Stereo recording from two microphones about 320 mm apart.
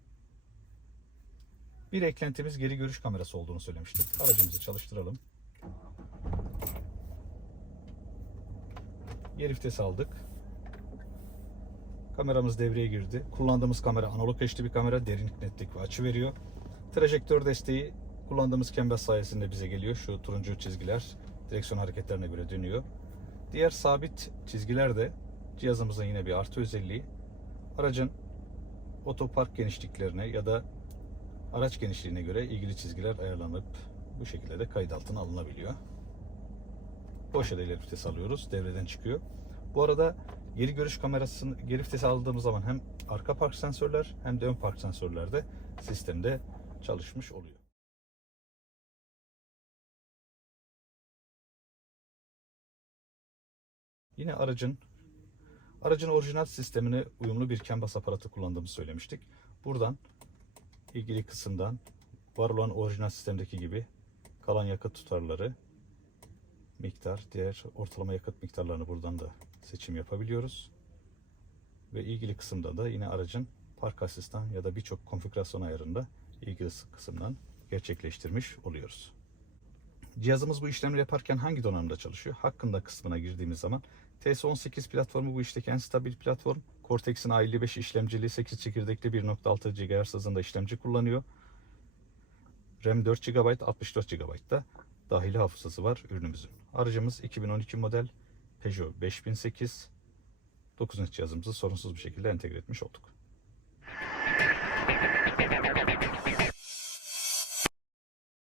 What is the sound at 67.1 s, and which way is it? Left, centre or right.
Speech, right.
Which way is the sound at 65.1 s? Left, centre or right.
Right.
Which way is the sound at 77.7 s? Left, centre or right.
Right.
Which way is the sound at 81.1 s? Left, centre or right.
Right.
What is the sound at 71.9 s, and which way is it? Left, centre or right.
Speech, right.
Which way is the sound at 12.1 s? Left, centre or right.
Right.